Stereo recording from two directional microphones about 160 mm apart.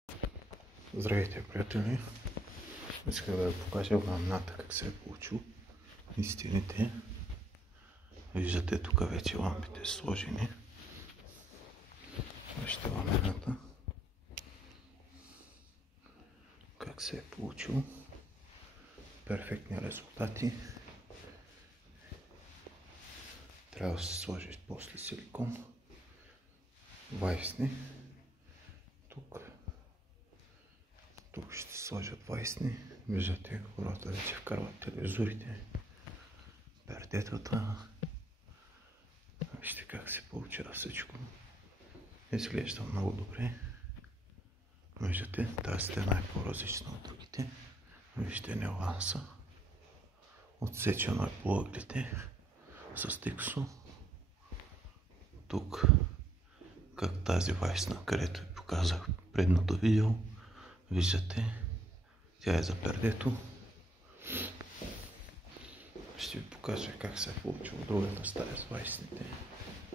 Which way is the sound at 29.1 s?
15° right (ahead or behind).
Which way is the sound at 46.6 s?
20° right (ahead or behind).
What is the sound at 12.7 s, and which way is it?
Speech, 10° left (ahead or behind).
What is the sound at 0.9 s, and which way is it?
Speech, 15° right (ahead or behind).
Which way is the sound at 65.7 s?
5° right (ahead or behind).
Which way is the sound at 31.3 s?
15° right (ahead or behind).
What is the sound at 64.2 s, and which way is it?
Sniff, 15° right (ahead or behind).